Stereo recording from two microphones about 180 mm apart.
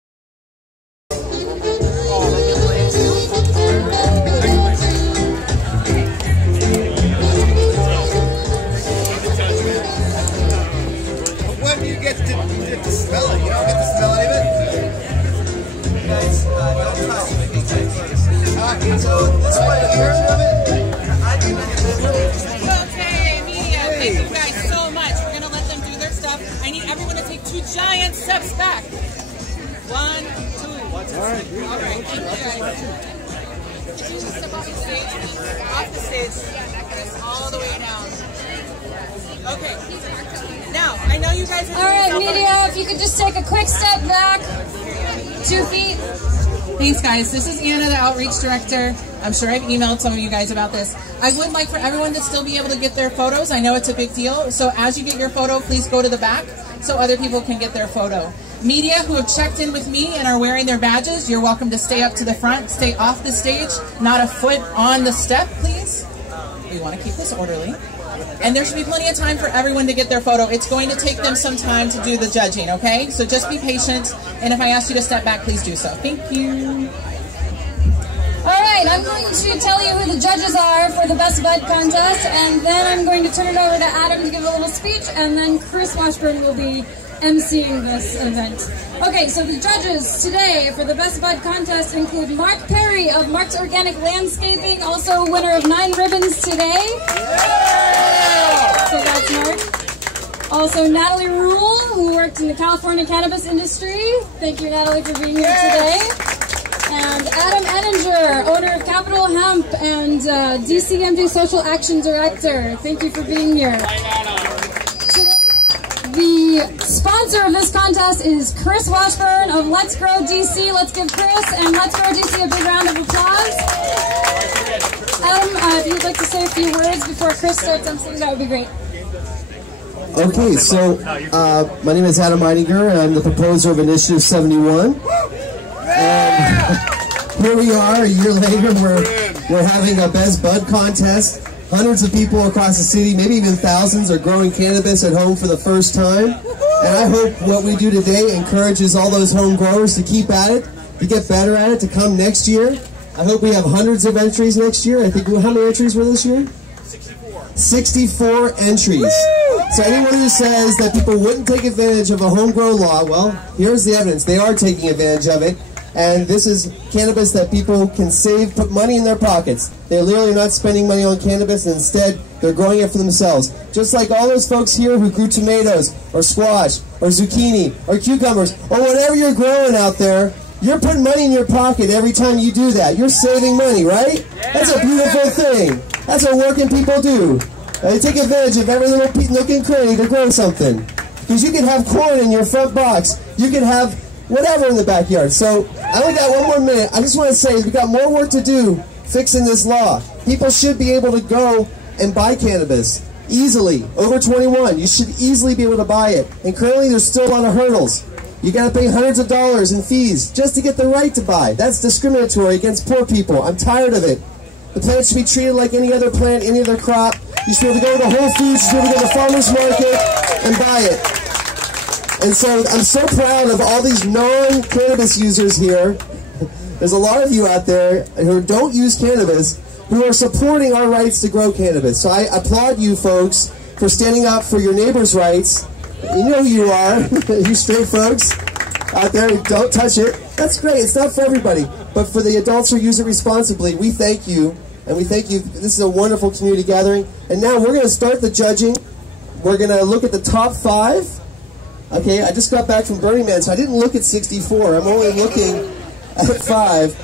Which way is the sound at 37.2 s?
20° left (ahead or behind).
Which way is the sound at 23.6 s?
35° left (ahead or behind).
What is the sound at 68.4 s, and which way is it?
A woman's voice, 45° right (ahead or behind).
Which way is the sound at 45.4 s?
60° right (ahead or behind).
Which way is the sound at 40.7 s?
20° left (ahead or behind).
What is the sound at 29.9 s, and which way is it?
Speech, 25° left (ahead or behind).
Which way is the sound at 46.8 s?
60° right (ahead or behind).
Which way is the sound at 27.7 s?
35° left (ahead or behind).